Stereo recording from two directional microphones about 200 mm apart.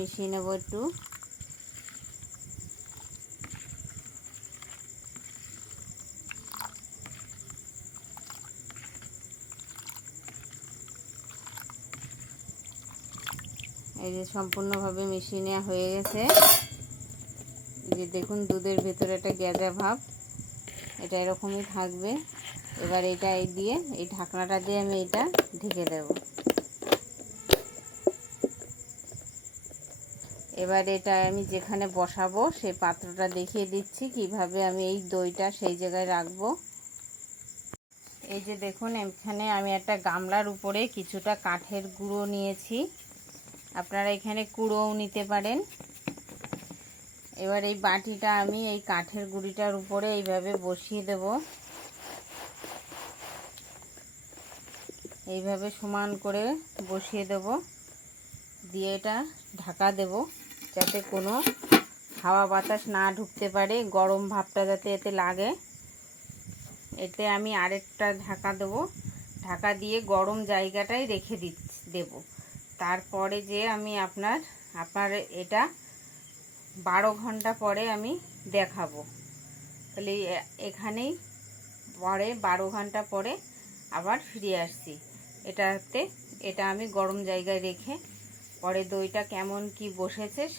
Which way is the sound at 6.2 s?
15° left (ahead or behind).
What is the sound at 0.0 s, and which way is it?
Speech, 15° right (ahead or behind).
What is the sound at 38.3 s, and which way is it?
Speech, 10° right (ahead or behind).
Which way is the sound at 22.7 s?
20° right (ahead or behind).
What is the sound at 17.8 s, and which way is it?
Cricket, 20° right (ahead or behind).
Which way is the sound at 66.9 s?
15° right (ahead or behind).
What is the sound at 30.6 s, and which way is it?
Speech, 20° right (ahead or behind).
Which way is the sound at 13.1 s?
25° left (ahead or behind).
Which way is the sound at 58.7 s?
20° right (ahead or behind).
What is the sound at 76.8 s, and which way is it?
Speech, 5° right (ahead or behind).